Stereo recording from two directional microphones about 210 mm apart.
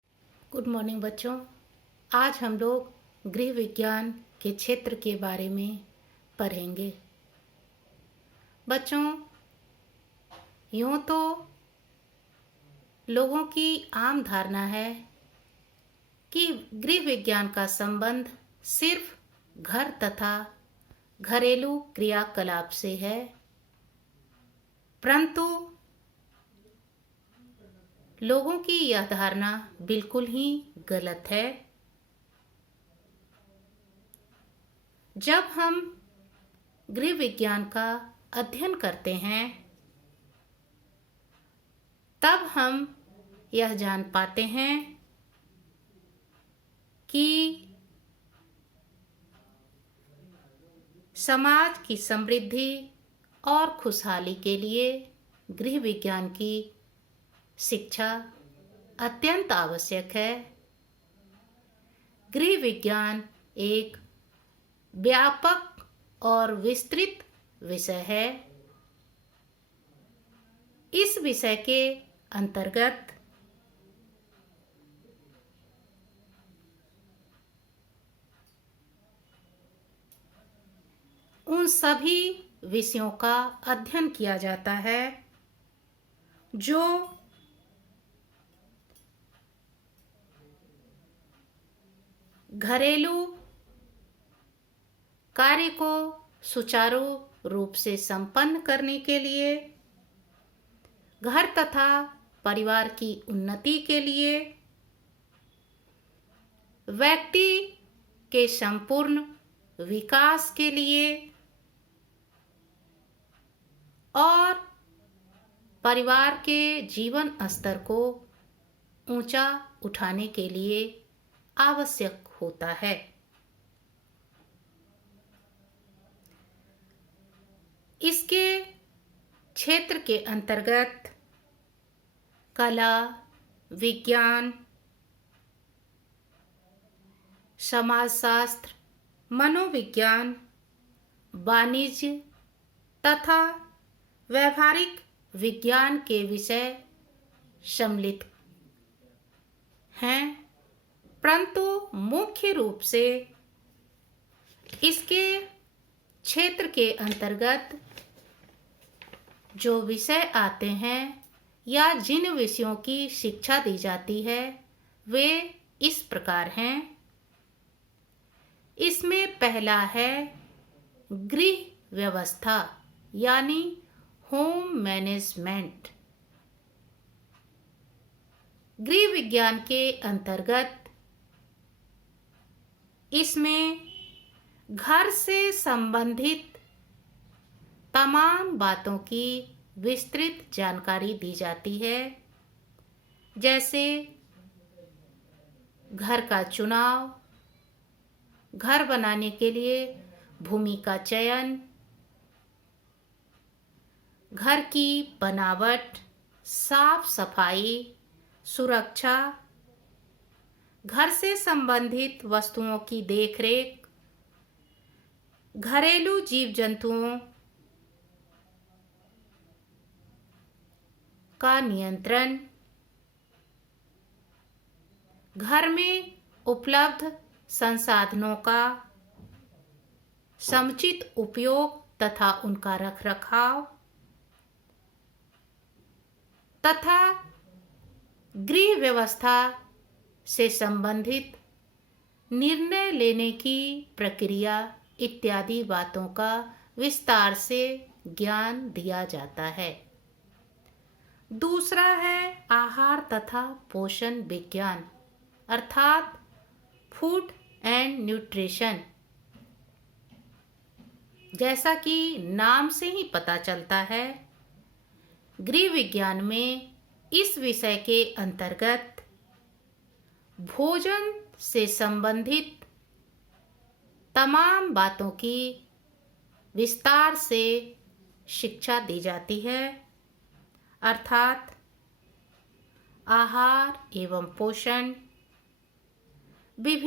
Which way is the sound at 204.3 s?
10° right (ahead or behind).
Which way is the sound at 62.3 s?
10° right (ahead or behind).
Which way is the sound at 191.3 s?
10° right (ahead or behind).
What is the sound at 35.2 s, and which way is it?
A woman's voice, 10° right (ahead or behind).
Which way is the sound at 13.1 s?
5° right (ahead or behind).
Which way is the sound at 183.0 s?
10° right (ahead or behind).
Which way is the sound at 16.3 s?
10° right (ahead or behind).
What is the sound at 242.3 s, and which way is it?
Speech, 10° right (ahead or behind).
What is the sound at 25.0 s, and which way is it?
A woman's voice, 10° right (ahead or behind).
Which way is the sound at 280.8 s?
10° right (ahead or behind).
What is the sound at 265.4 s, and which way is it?
A woman's voice, 10° right (ahead or behind).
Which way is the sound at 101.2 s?
10° right (ahead or behind).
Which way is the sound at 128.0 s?
10° right (ahead or behind).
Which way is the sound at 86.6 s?
15° right (ahead or behind).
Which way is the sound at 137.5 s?
10° right (ahead or behind).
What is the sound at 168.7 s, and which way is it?
A woman's voice, 10° right (ahead or behind).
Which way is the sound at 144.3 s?
10° right (ahead or behind).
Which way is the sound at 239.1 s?
5° right (ahead or behind).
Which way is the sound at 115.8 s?
10° right (ahead or behind).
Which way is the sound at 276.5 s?
10° right (ahead or behind).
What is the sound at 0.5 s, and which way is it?
A woman's voice, 10° right (ahead or behind).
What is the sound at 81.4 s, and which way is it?
Speech, 10° right (ahead or behind).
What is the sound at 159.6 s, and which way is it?
Speech, 5° right (ahead or behind).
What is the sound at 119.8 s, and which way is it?
Speech, 5° right (ahead or behind).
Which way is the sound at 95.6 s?
5° right (ahead or behind).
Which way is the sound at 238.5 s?
10° right (ahead or behind).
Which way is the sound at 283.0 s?
10° right (ahead or behind).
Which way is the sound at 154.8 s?
5° right (ahead or behind).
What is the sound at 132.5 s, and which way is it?
Speech, 10° right (ahead or behind).